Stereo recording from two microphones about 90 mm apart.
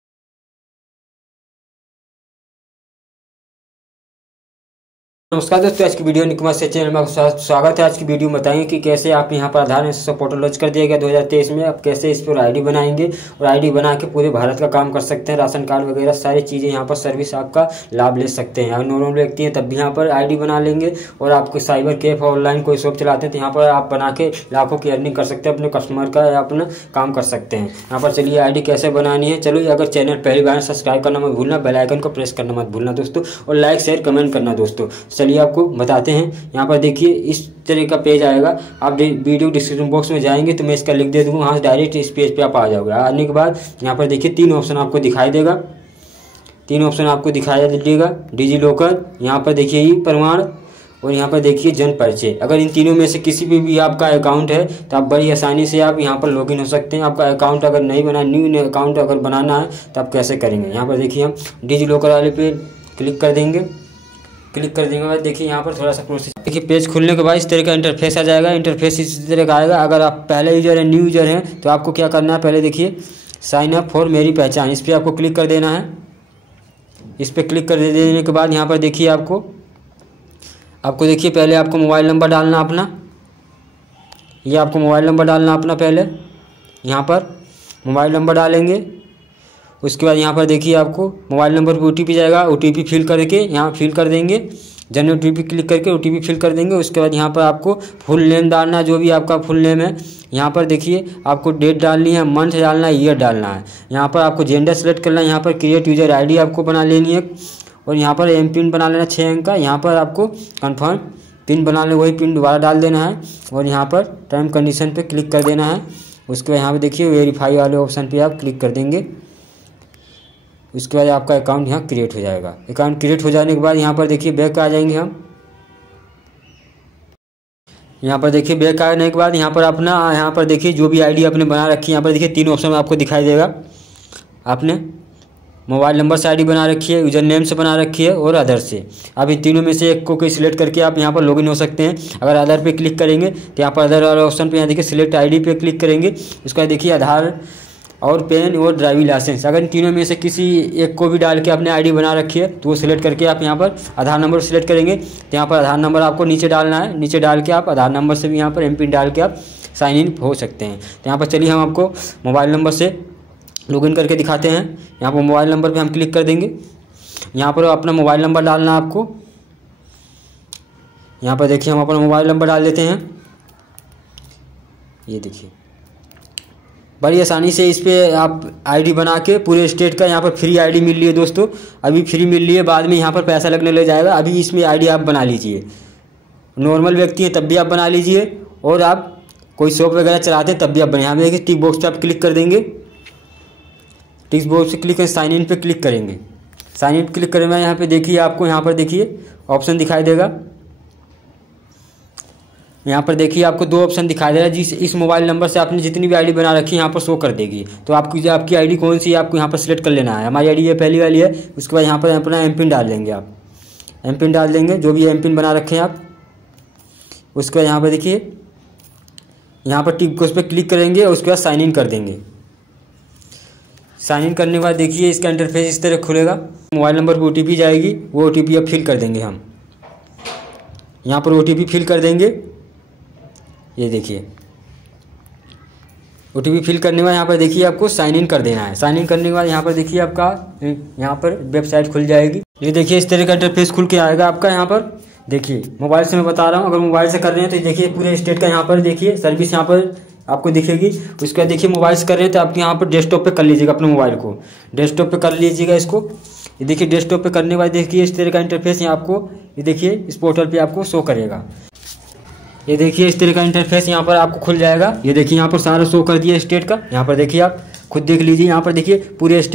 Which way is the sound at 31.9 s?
5° right (ahead or behind).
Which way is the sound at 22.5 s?
15° right (ahead or behind).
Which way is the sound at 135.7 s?
15° right (ahead or behind).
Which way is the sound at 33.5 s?
20° right (ahead or behind).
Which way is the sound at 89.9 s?
15° right (ahead or behind).